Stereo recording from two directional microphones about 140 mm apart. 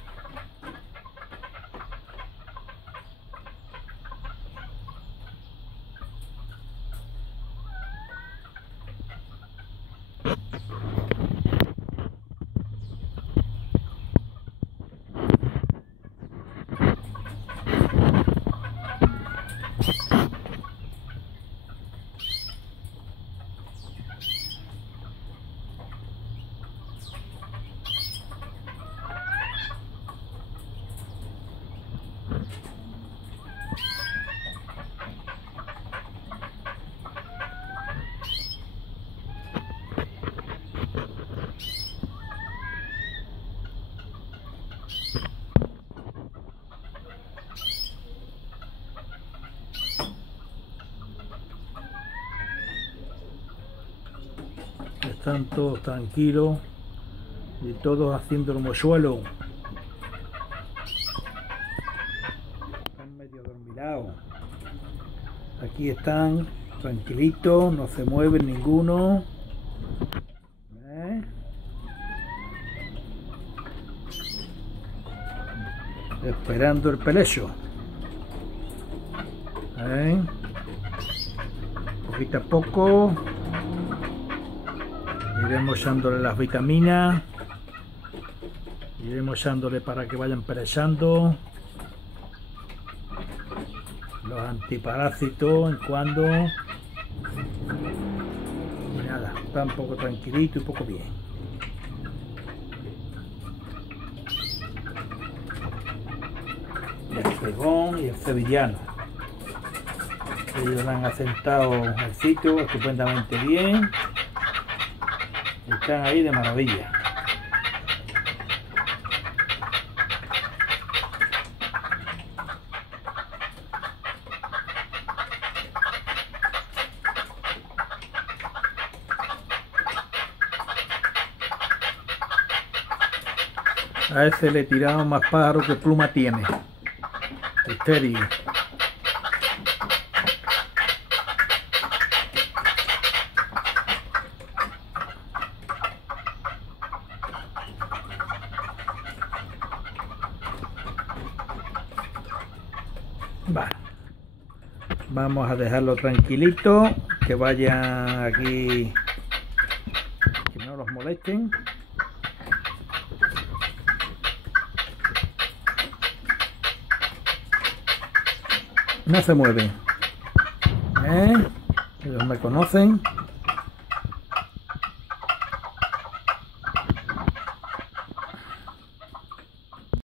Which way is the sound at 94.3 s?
15° left (ahead or behind).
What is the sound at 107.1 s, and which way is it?
Speech, 15° left (ahead or behind).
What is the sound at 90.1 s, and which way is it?
Speech, 10° left (ahead or behind).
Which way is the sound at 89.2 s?
10° left (ahead or behind).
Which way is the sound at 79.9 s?
20° left (ahead or behind).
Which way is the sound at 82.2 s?
15° left (ahead or behind).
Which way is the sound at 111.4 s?
15° left (ahead or behind).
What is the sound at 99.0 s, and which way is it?
Speech, 15° left (ahead or behind).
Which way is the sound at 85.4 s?
15° left (ahead or behind).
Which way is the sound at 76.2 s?
20° left (ahead or behind).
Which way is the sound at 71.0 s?
20° left (ahead or behind).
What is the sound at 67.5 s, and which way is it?
Speech, 15° left (ahead or behind).